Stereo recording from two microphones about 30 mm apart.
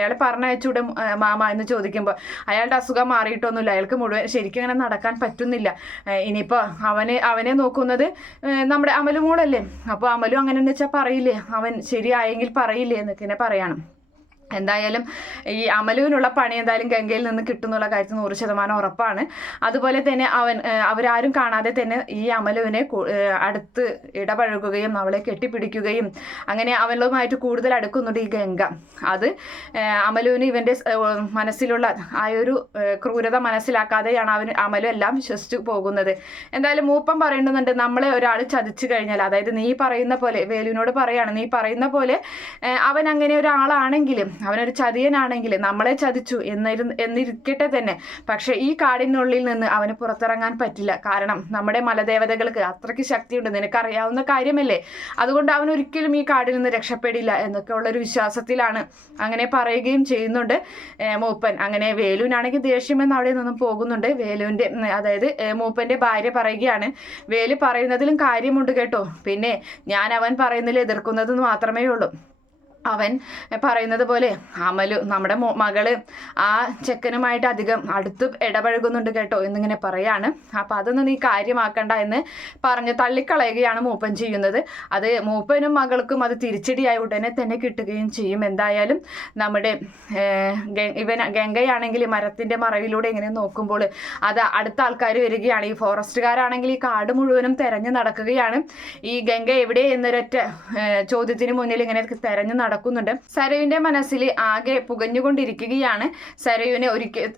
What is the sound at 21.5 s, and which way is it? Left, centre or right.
Speech, right.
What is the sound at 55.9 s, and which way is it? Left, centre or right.
Speech, right.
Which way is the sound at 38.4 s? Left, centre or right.
Right.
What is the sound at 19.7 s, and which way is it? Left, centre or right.
Speech, right.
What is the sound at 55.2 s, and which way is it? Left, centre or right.
Speech, centre.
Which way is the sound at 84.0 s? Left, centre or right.
Right.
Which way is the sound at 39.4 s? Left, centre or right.
Right.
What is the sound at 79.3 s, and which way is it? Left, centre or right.
A woman's voice, right.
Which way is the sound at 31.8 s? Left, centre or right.
Right.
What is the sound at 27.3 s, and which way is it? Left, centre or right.
Speech, right.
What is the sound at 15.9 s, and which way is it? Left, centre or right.
Speech, right.